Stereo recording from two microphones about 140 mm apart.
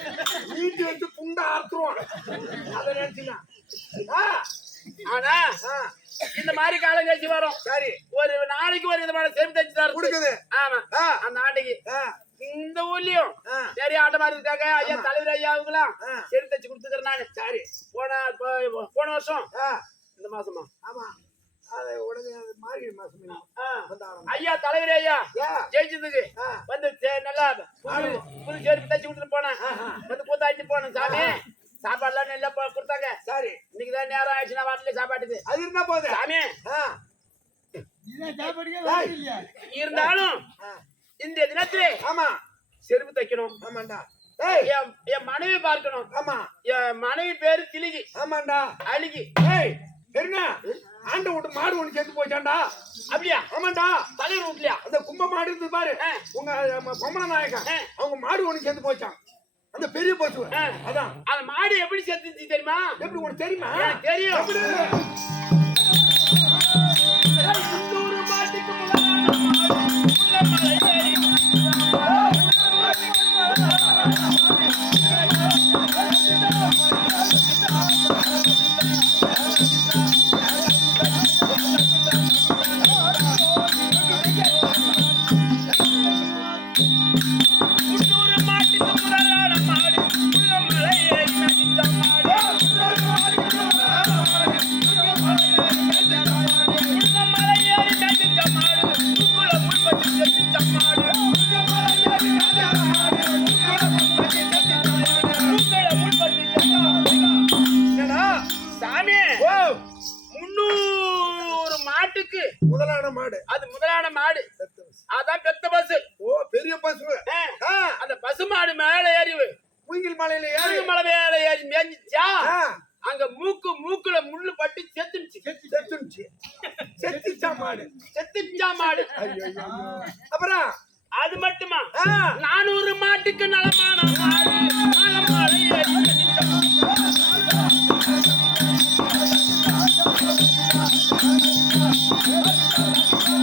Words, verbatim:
வீட்டு வந்து புண்டை அறுத்துருவான் அதை நினைச்சுனா. ஆனா இந்த மாதிரி காலம் கழிச்சு வரும். சரி, ஒரு நாளைக்கு ஒரு விதமான செருப்பு தச்சுதான் கொடுக்குது. ஆமா, அந்த ஆண்டைக்கு இந்த ஊர்லயும் சரி ஆட்டமா இருக்காங்க. ஐயா தலைவர் ஐயா அவங்களாம் செருப்பு தச்சு கொடுத்துக்கிறேன் நானு. சரி, போன போன வருஷம் இந்த மாசமா? ஆமா, உடனே மார்கழி மாசம் ஐயா தலைவர் ஐயா ஜெயிச்சதுக்கு வந்து நல்லா புது செருப்பு தச்சு கொடுத்துட்டு போனேன். வந்து கூத்தாச்சு போனேன். சாமி சாப்பாடுலாம் நல்லா கொடுத்தாங்க. சரி, இன்னைக்குதான் நேரம் ஆயிடுச்சு, நான் வரல சாப்பாட்டுக்கு. அது இருந்தா போதும் சாமி. இருந்தாலும் இந்த தினத்திலே ஆமா செருப்பு தைக்கணும். ஆமாண்டா, என் மனைவி பார்க்கணும். ஆமா, என் மனைவி பேரு திலிகி. ஆமாண்டா, அழுகி. ஏய் பெருனா ஆண்ட விட்டு மாடு ஒண்ணு சேர்த்து போச்சாண்டா. அப்படியா? ஆமாண்டா, தலைவர் வீட்லயா அந்த கும்ப மாடு இருந்து பாரு, உங்க பொம்மன நாயக்கன் அவங்க மாடு ஒண்ணு சேர்த்து போச்சான். அந்த பெரிய பசு அதான். அந்த மாடு எப்படி சேர்த்துச்சு தெரியுமா? எப்படி உனக்கு தெரியுமா? தெரியும். இன்னொரு மாட்டுக்கு முதலான மாடு. அது முதலான மாடு, அதான் பெத்த பசு. ஓ பெரிய பசு. அந்த பசு மாடு மேல ஏறி மூங்கில் மலையில ஏறி மலை மேல ஏறி மேஞ்சிச்சா, அங்க மூக்கு மூக்குல முள்ளு பட்டு செத்துச்சு. செத்து செத்துச்சு செத்துச்சா மாடு. செத்துச்சா மாடு. அப்புறம் அது மட்டுமா, நானூறு மாட்டுக்கு நலமான மாடு மலை ஏறி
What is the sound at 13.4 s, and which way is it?
A man's voice, 15° left (ahead or behind).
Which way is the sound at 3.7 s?
20° left (ahead or behind).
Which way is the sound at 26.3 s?
15° left (ahead or behind).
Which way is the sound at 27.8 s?
10° left (ahead or behind).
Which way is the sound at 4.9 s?
Centre (ahead or behind).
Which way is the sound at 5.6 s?
15° left (ahead or behind).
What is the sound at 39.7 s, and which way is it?
A man's voice, 5° left (ahead or behind).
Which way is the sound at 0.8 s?
20° left (ahead or behind).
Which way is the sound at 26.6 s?
5° left (ahead or behind).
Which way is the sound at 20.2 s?
5° left (ahead or behind).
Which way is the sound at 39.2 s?
15° right (ahead or behind).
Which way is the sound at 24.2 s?
5° left (ahead or behind).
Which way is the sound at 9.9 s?
15° left (ahead or behind).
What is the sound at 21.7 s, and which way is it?
A man's voice, 15° left (ahead or behind).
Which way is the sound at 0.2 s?
10° left (ahead or behind).